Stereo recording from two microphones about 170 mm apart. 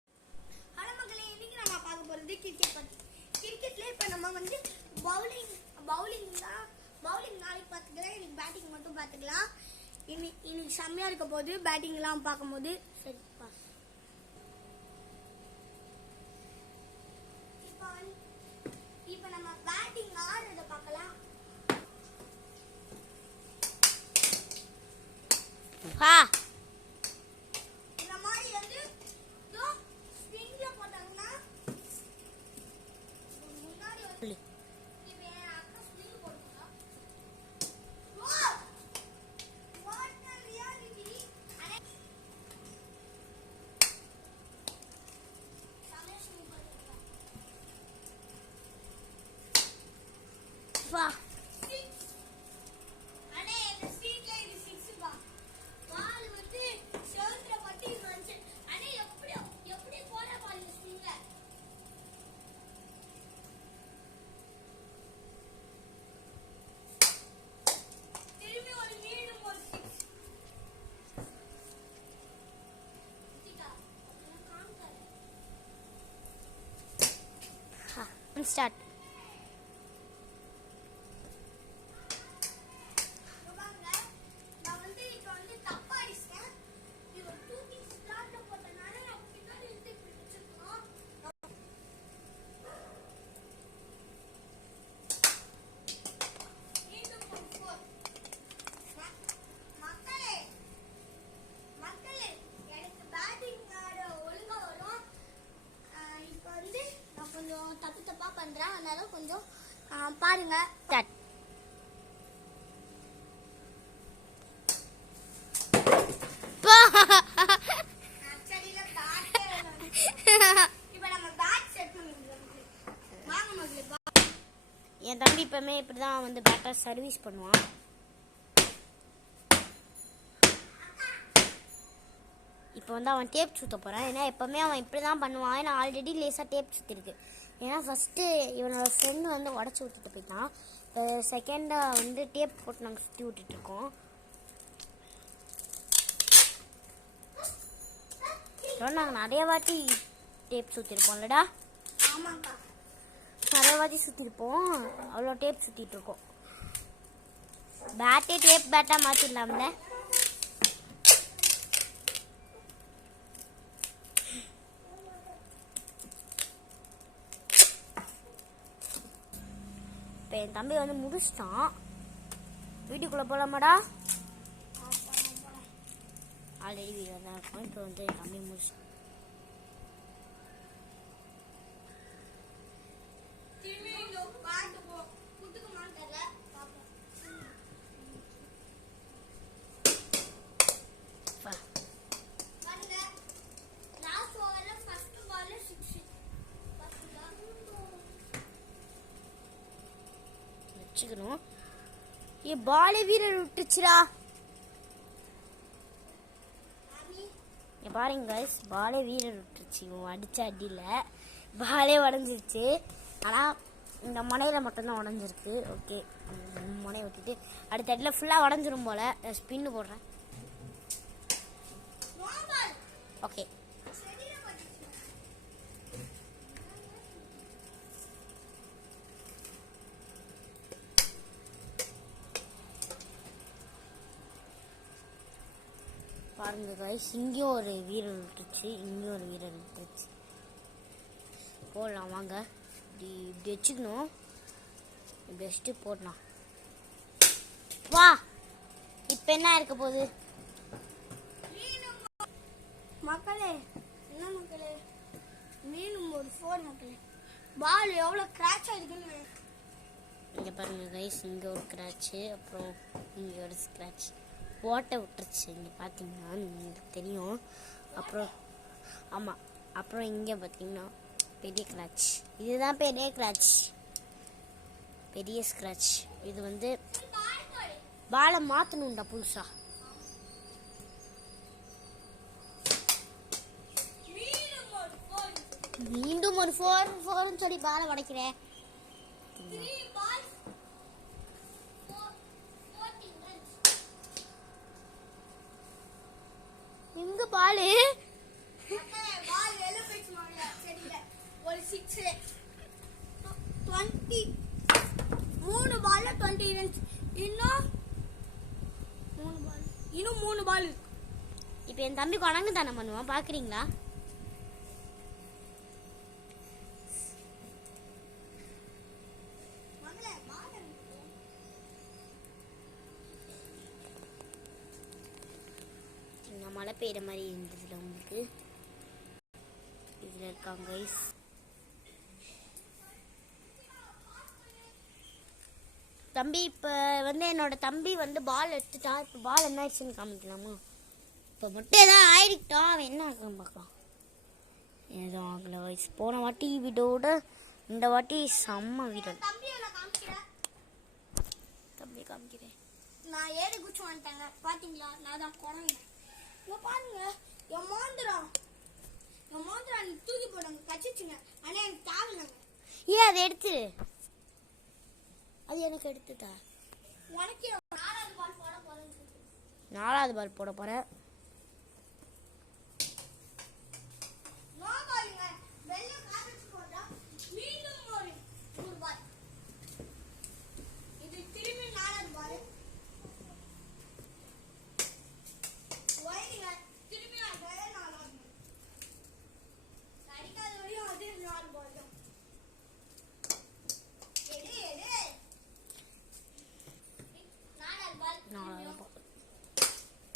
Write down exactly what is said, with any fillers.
Hello மக்களே, இன்னைக்கு நம்ம பார்க்க போறது கிரிக்கெட் பத்தி. கிரிக்கெட்ல இப்ப நம்ம வந்து பவுலிங் பவுலிங் தான் பவுலிங் நாளைக்கு பார்த்துக்கலாம். இன்னைக்கு பேட்டிங் மட்டும் பார்த்துக்கலாம். இன்னைக்கு இன்னைக்கு செம்மையா இருக்க போது பேட்டிங் எல்லாம் பார்க்கும்போது. சரி பாஸ். இப்போ இப்போ நம்ம பேட்டிங் ஆடுறத பார்க்கலாம். ஹா இந்த மாதிரி வந்து தோ ஸ்விங்ல போட்டாங்கன்னா முன்னாடி வந்து இப்போ அக்கா ஸ்விங் போடுறா. Wow what a reality. Summation போடுறா. வா start. தப்பு தப்பா பண்றேன், அதனால கொஞ்சம் பாருங்க. என் தம்பி இப்பவுமே இப்படிதான் வந்து பேட்டா சர்வீஸ் பண்ணுவான். இப்போ வந்து அவன் டேப் சுத்த போகிறான். ஏன்னா எப்போவுமே அவன் இப்படி தான் பண்ணுவான். ஏன்னா ஆல்ரெடி லேசாக டேப் சுற்றிருக்கு. ஏன்னா ஃபஸ்ட்டு இவனோட ஃப்ரெண்டு வந்து உடச்சி விட்டுட்டு போயிட்டான். இப்போ செகண்டாக வந்து டேப் போட்டு நாங்கள் சுற்றி விட்டுட்ருக்கோம். நாங்கள் நிறைய வாட்டி டேப் சுற்றிருப்போம்லடா. ஆமாக்கா, நிறைய வாட்டி சுற்றிருப்போம். அவ்வளோ டேப் சுற்றிட்டுருக்கோம். Birthday tape பேட்டாக மாற்றிடலாம்ல. இப்போ என் தம்பி வந்து முடிச்சிட்டான். வீட்டுக்குள்ளே போகலாமாடா? ஆல்ரெடி வீட்டில் தான் இருக்கும். இப்போ வந்து என் தம்பி முடிச்சிட்டான். வச்சுக்கணும். ஏ பாலே வீரர் விட்டுச்சுடா. பாருங்க கைஸ், பாலே வீரர் விட்டுருச்சு. அடிச்ச அடியில் பாலே உடஞ்சிருச்சு. ஆனால் இந்த முனையில் மட்டும்தான் உடஞ்சிருக்கு. ஓகே, முனையை விட்டுட்டு அடுத்த அடியில் ஃபுல்லாக உடஞ்சிரும் போல். ஸ்பின்னு போடுறேன். ஓகே, பாருங்க கைஸ், இங்கேயும் ஒரு வீரர் விட்டுருச்சு, இங்கேயும் ஒரு வீரர் விட்டுருச்சு. போடலாம் வாங்க. இப்படி இப்படி வச்சுக்கணும். இப்படி வச்சுட்டு போடலாம். வா, இப்போ என்ன இருக்க போகுது மக்களே? என்ன மக்களே, மீனும் ஒரு ஃபோர் மக்களே. பால் எவ்வளோ கிராச் ஆகிருக்குன்னு இங்கே பாருங்க கைஸ். இங்கே ஒரு கிராச்சு, அப்புறம் இங்கே ஒரு ஸ்க்ராட்ச் ஓட்டை விட்டுருச்சு. இங்கே பார்த்தீங்கன்னா உங்களுக்கு தெரியும். அப்புறம் ஆமாம், அப்புறம் இங்கே பார்த்தீங்கன்னா பெரிய கிராச். இதுதான் பெரிய கிராச், பெரிய ஸ்க்ராட்ச். இது வந்து பாலை மாற்றணும்டா புதுசா. மீண்டும் ஒரு ஃபோர் ஃபோர்னு சொல்லி பாலை உடைக்கிறேன். எங்க பாலு ஒரு சிக்ஸ் டுவெண்ட்டி மூணு பால் டுவெண்ட்டி ரன்ஸ். இன்னும் மூணு பால் இன்னும் மூணு பால். இப்போ என் தம்பி கொணங்கு தானே பண்ணுவான், பார்க்குறீங்களா? மழை பெய்கிற மாதிரி இருந்ததுல உங்களுக்கு. இதில் இருக்காங்க கைஸ். தம்பி இப்போ வந்து என்னோட தம்பி வந்து பால் எடுத்துட்டா. இப்போ பால் என்ன ஆயிடுச்சுன்னு காமிக்கலாமா? இப்போ மட்டும் ஏதாவது ஆயிடுட்டா அவன் என்ன ஆகுன்னு பார்க்கலாம். ஏதோ ஆகலை கைஸ். போன வாட்டி வீடோட இந்த வாட்டி செம்ம வீடு. தம்பி காமிக்கிறேன். நான் ஏறி குச்சி வந்துட்டேங்க, பார்த்தீங்களா? நான் தான் குழந்தை. இங்க பாருங்க, என் மோந்திரம் என் மோந்திரம் தூக்கி போடுங்க, கச்சிச்சுங்க. ஆனால் எனக்கு தாவலங்க. ஏன் அதை எடுத்து அது எனக்கு எடுத்துட்டா? உனக்கு நாலாவது பால் போட போறேன். நாலாவது பால் போட போறேன்.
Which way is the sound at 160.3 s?
35° left (ahead or behind).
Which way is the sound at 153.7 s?
15° right (ahead or behind).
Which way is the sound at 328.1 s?
10° left (ahead or behind).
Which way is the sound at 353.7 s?
15° right (ahead or behind).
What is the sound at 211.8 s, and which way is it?
A woman's voice, 10° right (ahead or behind).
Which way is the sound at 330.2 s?
10° left (ahead or behind).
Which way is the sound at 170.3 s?
10° right (ahead or behind).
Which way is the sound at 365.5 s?
25° left (ahead or behind).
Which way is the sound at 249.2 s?
30° right (ahead or behind).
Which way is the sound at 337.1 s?
15° right (ahead or behind).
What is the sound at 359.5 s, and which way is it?
Speech, 30° right (ahead or behind).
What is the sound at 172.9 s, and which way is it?
Speech, 15° right (ahead or behind).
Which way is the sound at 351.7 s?
10° left (ahead or behind).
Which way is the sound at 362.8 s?
10° right (ahead or behind).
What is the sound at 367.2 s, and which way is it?
A child's voice, 50° right (ahead or behind).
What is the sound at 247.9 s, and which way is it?
Speech, centre (ahead or behind).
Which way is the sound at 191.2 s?
Centre (ahead or behind).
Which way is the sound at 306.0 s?
15° right (ahead or behind).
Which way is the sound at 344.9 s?
40° right (ahead or behind).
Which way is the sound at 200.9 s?
5° right (ahead or behind).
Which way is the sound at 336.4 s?
10° left (ahead or behind).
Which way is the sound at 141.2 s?
15° right (ahead or behind).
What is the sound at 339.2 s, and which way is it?
A woman's voice, centre (ahead or behind).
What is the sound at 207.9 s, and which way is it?
A woman's voice, 10° right (ahead or behind).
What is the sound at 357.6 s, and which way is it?
A woman's voice, 40° right (ahead or behind).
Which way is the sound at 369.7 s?
Centre (ahead or behind).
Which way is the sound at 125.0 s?
5° right (ahead or behind).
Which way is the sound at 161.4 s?
20° left (ahead or behind).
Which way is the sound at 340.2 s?
20° right (ahead or behind).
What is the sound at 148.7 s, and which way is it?
Speech, 10° right (ahead or behind).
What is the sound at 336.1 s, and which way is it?
A woman's voice, 5° right (ahead or behind).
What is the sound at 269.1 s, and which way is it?
A woman's voice, 5° right (ahead or behind).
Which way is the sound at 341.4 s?
50° right (ahead or behind).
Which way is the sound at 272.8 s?
15° right (ahead or behind).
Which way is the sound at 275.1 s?
Centre (ahead or behind).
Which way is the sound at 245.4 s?
5° right (ahead or behind).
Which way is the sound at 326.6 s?
5° left (ahead or behind).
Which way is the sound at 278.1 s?
15° right (ahead or behind).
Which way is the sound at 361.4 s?
30° right (ahead or behind).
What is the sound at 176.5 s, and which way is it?
Speech, 10° right (ahead or behind).